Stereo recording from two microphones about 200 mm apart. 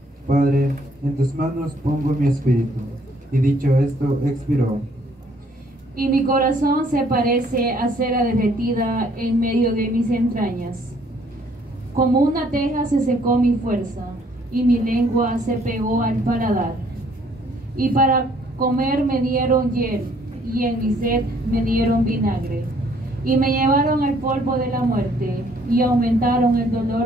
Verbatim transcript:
Padre, en tus manos pongo mi espíritu. Y dicho esto, expiró. Y mi corazón se parece a cera derretida en medio de mis entrañas. Como una teja se secó mi fuerza, y mi lengua se pegó al paladar. Y para comer me dieron hiel, y en mi sed me dieron vinagre. Y me llevaron al polvo de la muerte, y aumentaron el dolor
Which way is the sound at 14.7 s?
45° right (ahead or behind).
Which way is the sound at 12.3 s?
45° right (ahead or behind).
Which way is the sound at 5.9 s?
45° right (ahead or behind).